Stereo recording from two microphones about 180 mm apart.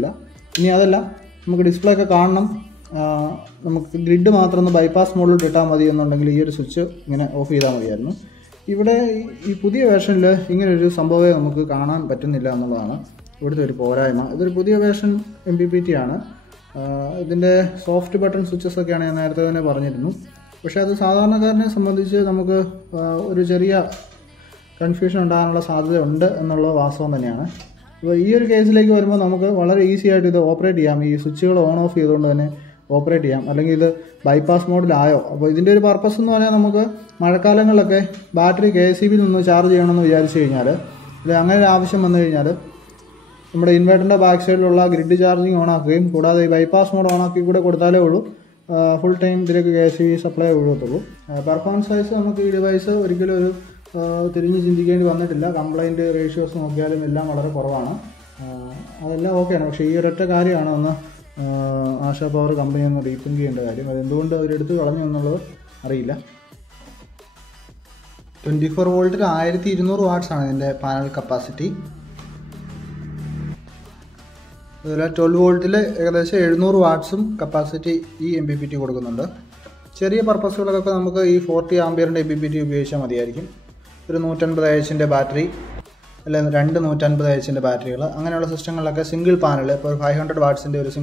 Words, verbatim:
ഇനി അതല്ല നമുക്ക് ഡിസ്പ്ലേ ഒക്കെ കാണണം, നമുക്ക് ഗ്രിഡ് മാത്രം ഒന്ന് ബൈപ്പാസ് മോഡിൽ ഇട്ടാൽ മതി എന്നുണ്ടെങ്കിൽ ഈ ഒരു സ്വിച്ച് ഇങ്ങനെ ഓഫ് ചെയ്താൽ മതിയായിരുന്നു. ഇവിടെ ഈ പുതിയ വേർഷനിൽ ഇങ്ങനൊരു സംഭവമേ നമുക്ക് കാണാൻ പറ്റുന്നില്ല എന്നുള്ളതാണ് ഇവിടുത്തെ ഒരു പോരായ്മ. ഇതൊരു പുതിയ version M P P T ആണ്. ഇതിൻ്റെ സോഫ്റ്റ് ബട്ടൺ സ്വിച്ചസ് ഒക്കെയാണ് ഞാൻ നേരത്തെ തന്നെ പറഞ്ഞിരുന്നു. പക്ഷേ അത് സാധാരണക്കാരനെ സംബന്ധിച്ച് നമുക്ക് ഒരു ചെറിയ കൺഫ്യൂഷൻ ഉണ്ടാകാനുള്ള സാധ്യത ഉണ്ട് എന്നുള്ള വാസ്തവം തന്നെയാണ്. അപ്പോൾ ഈ ഒരു കേസിലേക്ക് വരുമ്പോൾ നമുക്ക് വളരെ ഈസി ആയിട്ട് ഇത് ഓപ്പറേറ്റ് ചെയ്യാം. ഈ സ്വിച്ചുകൾ ഓൺ ഓഫ് ചെയ്തുകൊണ്ട് തന്നെ ഓപ്പറേറ്റ് ചെയ്യാം. അല്ലെങ്കിൽ ഇത് ബൈപ്പാസ് മോഡിലായോ. അപ്പോൾ ഇതിൻ്റെ ഒരു പർപ്പസ് എന്ന് പറഞ്ഞാൽ നമുക്ക് മഴക്കാലങ്ങളിലൊക്കെ ബാറ്ററി കെ എസ് ഇ ബിയിൽ നിന്ന് ചാർജ് ചെയ്യണമെന്ന് വിചാരിച്ചു കഴിഞ്ഞാൽ, അല്ലെങ്കിൽ അങ്ങനെ ഒരു ആവശ്യം വന്നു കഴിഞ്ഞാൽ നമ്മുടെ ഇൻവേർട്ടറിൻ്റെ ബാക്ക് സൈഡിലുള്ള ഗ്രിഡ് ചാർജിങ് ഓൺ ആക്കുകയും കൂടാതെ ഈ ബൈപ്പാസ് മോഡ് ഓൺ ആക്കി കൂടെ കൊടുത്താലേ ഉള്ളൂ ഫുൾ ടൈം ഇതിലേക്ക് K S E B supply ഒഴുകത്തുള്ളൂ. Performance wise നമുക്ക് ഈ ഡിവൈസ് ഒരിക്കലും ഒരു തിരിഞ്ഞ് ചിന്തിക്കേണ്ടി വന്നിട്ടില്ല. കംപ്ലൈൻറ്റ് റേഷ്യോസ് നോക്കിയാലും എല്ലാം വളരെ കുറവാണ്. അതെല്ലാം ഓക്കെയാണ്. പക്ഷേ ഈ ഒരൊറ്റ കാര്യമാണ് ഒന്ന് ആശാ പവർ കമ്പനി ഒന്ന് റീതിങ്ക് ചെയ്യേണ്ട കാര്യം. അതെന്തുകൊണ്ട് അവരെടുത്ത് കളഞ്ഞു എന്നുള്ളത് അറിയില്ല. ട്വൻറ്റി ഫോർ വോൾട്ടിൽ ആയിരത്തി ഇരുന്നൂറ് വാട്ട്സ് ആണ് ഇതിൻ്റെ പാനൽ കപ്പാസിറ്റി. അതുപോലെ ട്വൽവ് വോൾട്ടിൽ ഏകദേശം എഴുന്നൂറ് വാട്ട്സും കപ്പാസിറ്റി ഈ എം പി പി ടി കൊടുക്കുന്നുണ്ട്. ചെറിയ പർപ്പസുകളൊക്കെ നമുക്ക് ഈ forty ആംപിയറിൻ്റെ M P P T ഉപയോഗിച്ചാൽ മതിയായിരിക്കും. ഒരു നൂറ്റൻപത് എച്ചിൻ്റെ ബാറ്ററി അല്ലെങ്കിൽ രണ്ട് നൂറ്റൻപത് എച്ചിൻ്റെ ബാറ്ററികൾ അങ്ങനെയുള്ള സിസ്റ്റങ്ങളിലൊക്കെ സിംഗിൾ പാനൽ ഇപ്പോൾ ഫൈവ് ഹൺഡ്രഡ് വാട്ട്സിൻ്റെ ഒരു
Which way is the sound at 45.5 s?
45° left (ahead or behind).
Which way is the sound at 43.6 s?
45° left (ahead or behind).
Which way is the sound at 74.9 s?
Centre (ahead or behind).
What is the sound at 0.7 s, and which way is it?
Speech, 40° left (ahead or behind).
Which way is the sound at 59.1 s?
45° left (ahead or behind).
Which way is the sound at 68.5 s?
Centre (ahead or behind).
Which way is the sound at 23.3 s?
55° left (ahead or behind).